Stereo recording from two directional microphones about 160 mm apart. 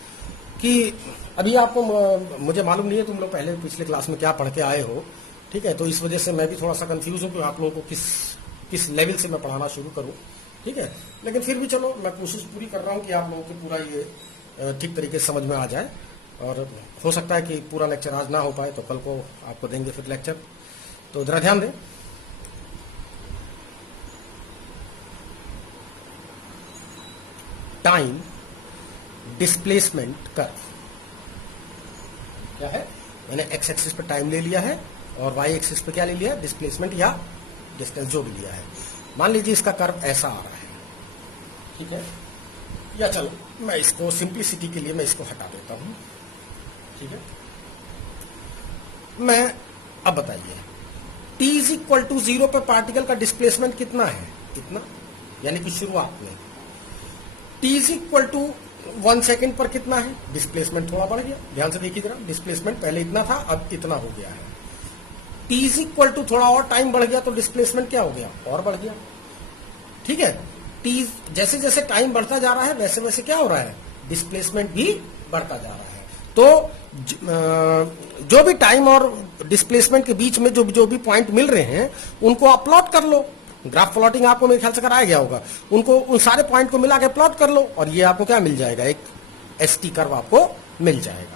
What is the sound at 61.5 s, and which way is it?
A man's voice, 50° left (ahead or behind).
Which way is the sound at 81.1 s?
85° left.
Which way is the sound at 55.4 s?
60° left (ahead or behind).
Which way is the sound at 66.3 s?
55° left (ahead or behind).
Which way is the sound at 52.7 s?
70° left (ahead or behind).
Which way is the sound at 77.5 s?
90° left.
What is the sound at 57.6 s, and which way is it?
Speech, 60° left (ahead or behind).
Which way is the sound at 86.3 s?
70° left (ahead or behind).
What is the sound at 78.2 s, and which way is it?
A woman's voice, 80° left.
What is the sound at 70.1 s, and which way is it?
A woman's voice, 55° left (ahead or behind).